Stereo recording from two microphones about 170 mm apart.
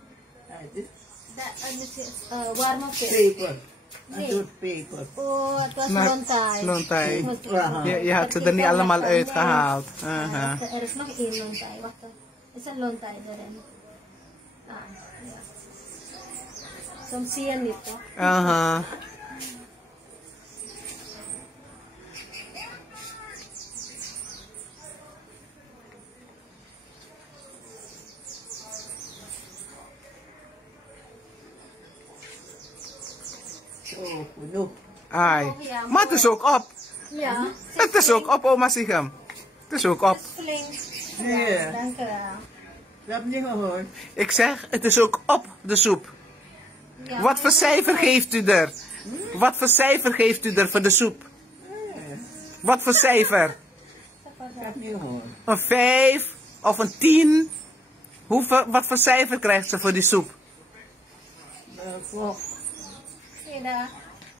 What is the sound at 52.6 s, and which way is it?
Speech, 10° right (ahead or behind).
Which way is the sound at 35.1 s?
5° left (ahead or behind).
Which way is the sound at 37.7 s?
Centre (ahead or behind).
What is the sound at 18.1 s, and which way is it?
Speech, centre (ahead or behind).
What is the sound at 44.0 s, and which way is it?
Speech, centre (ahead or behind).